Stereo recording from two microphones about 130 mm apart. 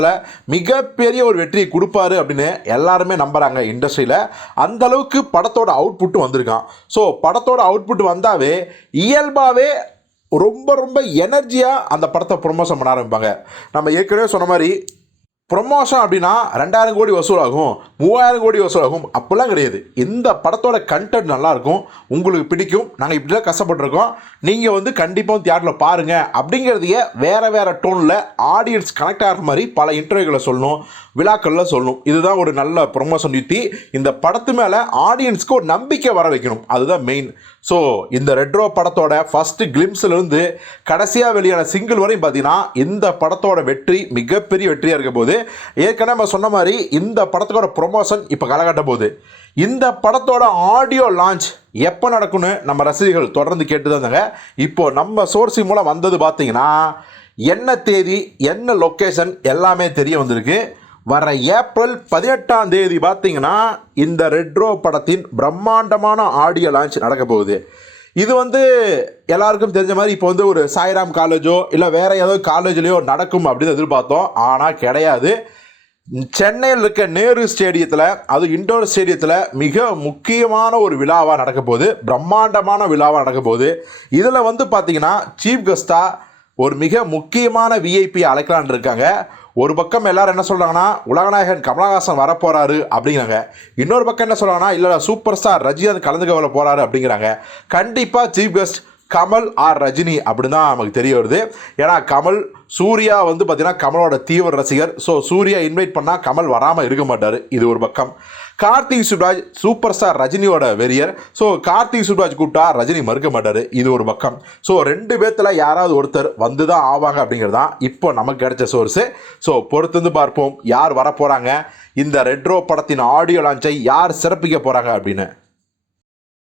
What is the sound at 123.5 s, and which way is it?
Speech, 65° left (ahead or behind).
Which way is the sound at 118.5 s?
60° left (ahead or behind).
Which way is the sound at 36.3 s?
40° left (ahead or behind).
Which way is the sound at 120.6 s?
45° left (ahead or behind).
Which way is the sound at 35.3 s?
60° left (ahead or behind).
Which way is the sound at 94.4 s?
35° left (ahead or behind).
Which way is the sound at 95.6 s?
70° left (ahead or behind).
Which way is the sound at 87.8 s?
60° left (ahead or behind).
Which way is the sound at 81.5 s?
55° left (ahead or behind).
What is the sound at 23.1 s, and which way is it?
Speech, 50° left (ahead or behind).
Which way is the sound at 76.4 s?
30° left (ahead or behind).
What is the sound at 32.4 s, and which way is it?
A man's voice, 45° left (ahead or behind).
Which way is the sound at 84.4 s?
35° left (ahead or behind).